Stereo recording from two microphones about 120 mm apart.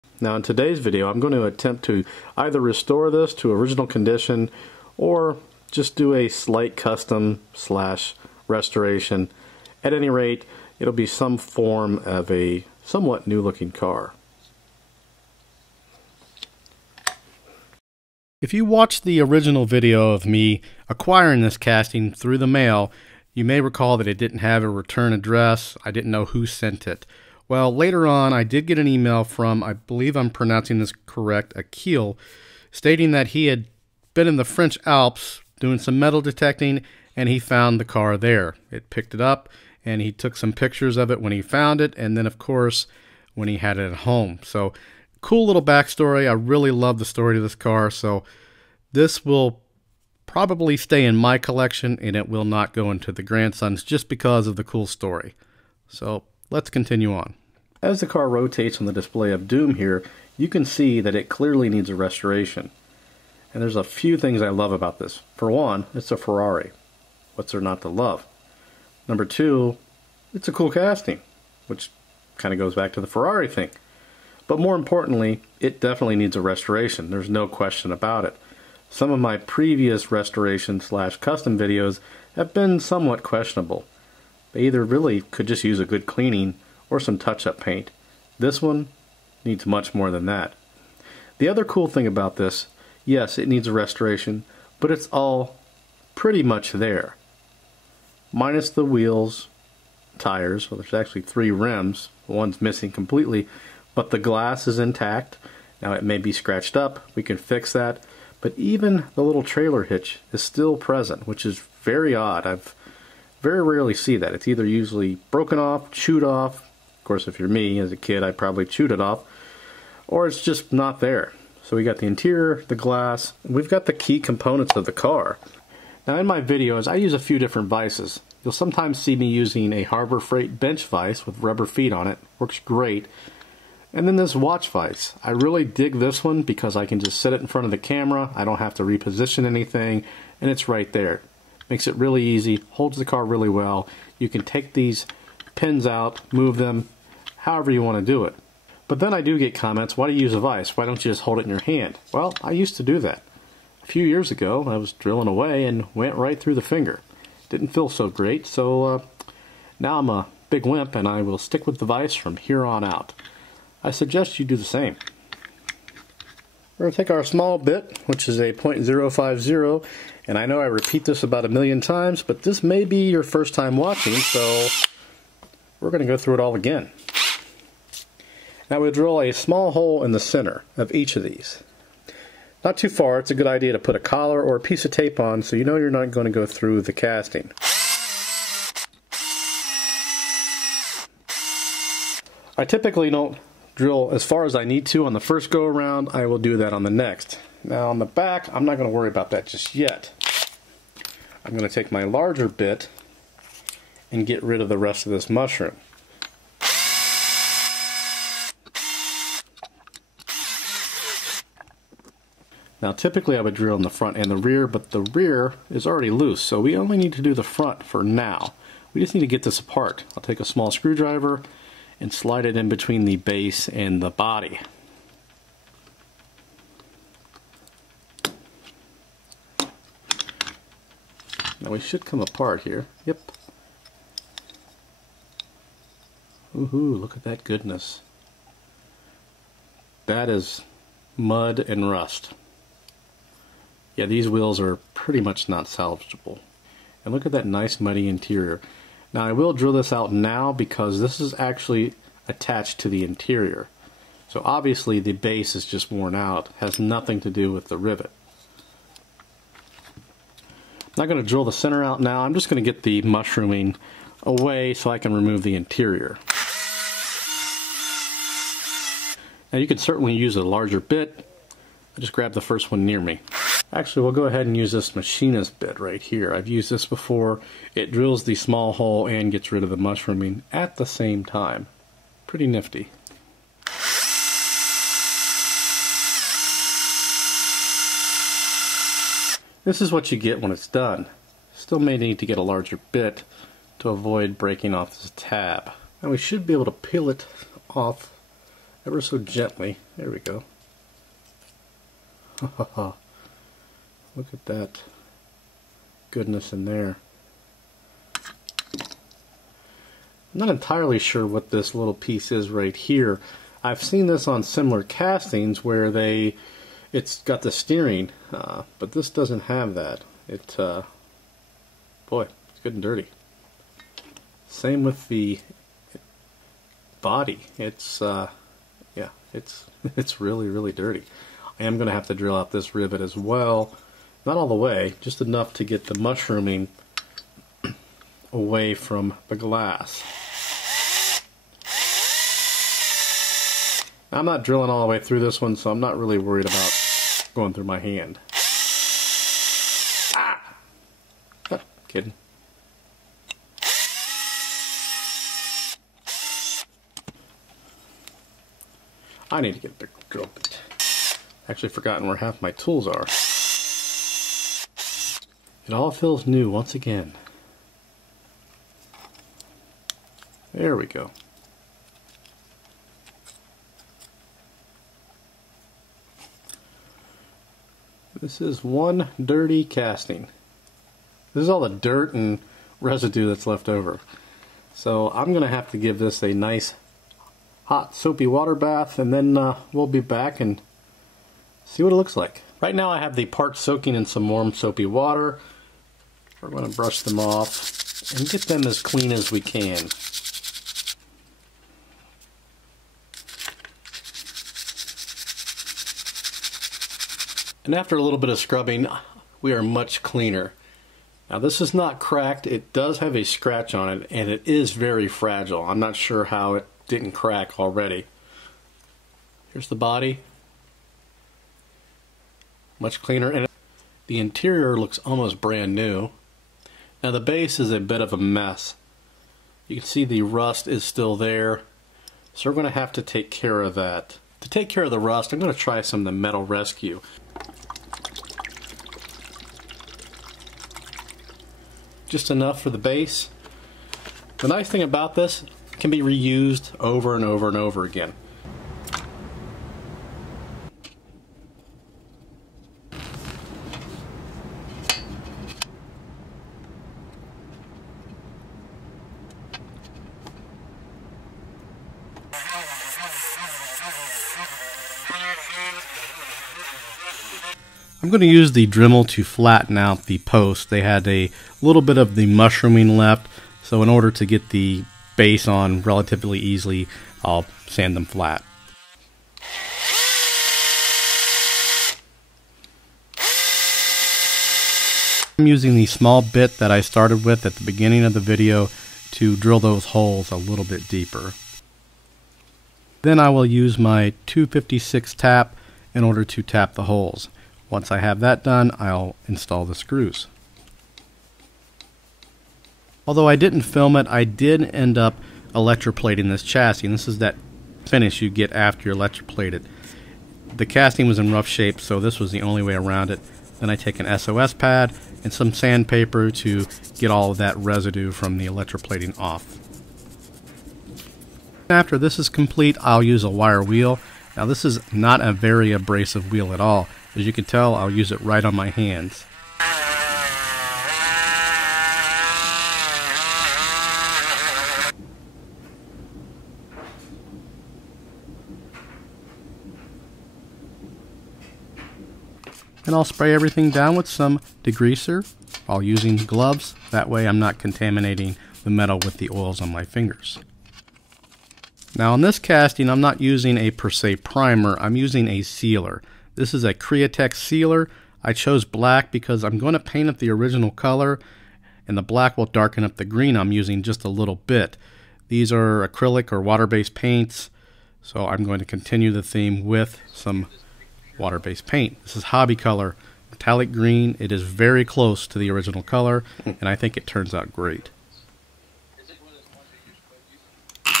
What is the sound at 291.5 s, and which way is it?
Speech, 45° left (ahead or behind).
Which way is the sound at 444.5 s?
50° left (ahead or behind).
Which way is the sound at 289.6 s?
30° left (ahead or behind).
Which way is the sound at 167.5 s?
25° left (ahead or behind).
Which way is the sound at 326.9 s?
35° left (ahead or behind).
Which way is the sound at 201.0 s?
10° left (ahead or behind).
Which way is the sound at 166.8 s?
15° left (ahead or behind).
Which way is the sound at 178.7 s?
25° left (ahead or behind).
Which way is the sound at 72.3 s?
5° left (ahead or behind).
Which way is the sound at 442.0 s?
75° left (ahead or behind).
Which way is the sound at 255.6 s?
45° left (ahead or behind).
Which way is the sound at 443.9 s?
5° left (ahead or behind).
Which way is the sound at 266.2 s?
5° right (ahead or behind).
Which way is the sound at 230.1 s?
5° left (ahead or behind).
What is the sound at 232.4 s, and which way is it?
Speech, 40° left (ahead or behind).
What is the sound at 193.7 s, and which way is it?
Speech, 30° left (ahead or behind).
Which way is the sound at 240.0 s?
45° left (ahead or behind).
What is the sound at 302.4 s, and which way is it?
Speech, 45° left (ahead or behind).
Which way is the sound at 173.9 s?
Centre (ahead or behind).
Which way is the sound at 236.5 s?
35° left (ahead or behind).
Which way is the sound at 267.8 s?
Centre (ahead or behind).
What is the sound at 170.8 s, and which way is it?
Speech, 15° left (ahead or behind).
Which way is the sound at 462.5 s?
25° right (ahead or behind).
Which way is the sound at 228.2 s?
Centre (ahead or behind).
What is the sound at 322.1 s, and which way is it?
Speech, 40° left (ahead or behind).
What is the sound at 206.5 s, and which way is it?
Drill, 5° right (ahead or behind).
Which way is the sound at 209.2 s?
Centre (ahead or behind).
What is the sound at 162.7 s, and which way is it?
Speech, 45° left (ahead or behind).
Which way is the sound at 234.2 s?
Centre (ahead or behind).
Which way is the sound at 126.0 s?
35° left (ahead or behind).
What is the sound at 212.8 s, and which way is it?
Speech, 45° left (ahead or behind).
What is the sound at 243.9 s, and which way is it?
Speech, 45° left (ahead or behind).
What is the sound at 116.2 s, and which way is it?
Speech, 10° left (ahead or behind).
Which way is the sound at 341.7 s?
Centre (ahead or behind).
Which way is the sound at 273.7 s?
30° left (ahead or behind).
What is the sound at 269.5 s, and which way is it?
Speech, 45° left (ahead or behind).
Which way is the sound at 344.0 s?
40° left (ahead or behind).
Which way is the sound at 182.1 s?
25° left (ahead or behind).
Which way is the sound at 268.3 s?
Centre (ahead or behind).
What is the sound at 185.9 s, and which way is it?
Speech, 25° left (ahead or behind).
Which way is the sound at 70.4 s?
10° left (ahead or behind).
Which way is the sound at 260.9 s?
50° left (ahead or behind).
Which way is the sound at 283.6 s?
5° right (ahead or behind).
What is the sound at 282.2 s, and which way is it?
Speech, 50° left (ahead or behind).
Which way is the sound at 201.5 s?
35° left (ahead or behind).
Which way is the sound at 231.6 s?
40° left (ahead or behind).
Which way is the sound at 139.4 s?
40° left (ahead or behind).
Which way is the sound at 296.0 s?
35° left (ahead or behind).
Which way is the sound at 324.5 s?
40° left (ahead or behind).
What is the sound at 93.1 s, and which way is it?
Speech, 5° left (ahead or behind).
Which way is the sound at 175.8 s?
20° left (ahead or behind).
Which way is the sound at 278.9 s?
50° left (ahead or behind).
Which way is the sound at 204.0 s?
35° left (ahead or behind).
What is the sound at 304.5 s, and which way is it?
Speech, 40° left (ahead or behind).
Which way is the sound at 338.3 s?
45° left (ahead or behind).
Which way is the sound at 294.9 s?
50° left (ahead or behind).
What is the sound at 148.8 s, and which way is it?
Speech, 30° left (ahead or behind).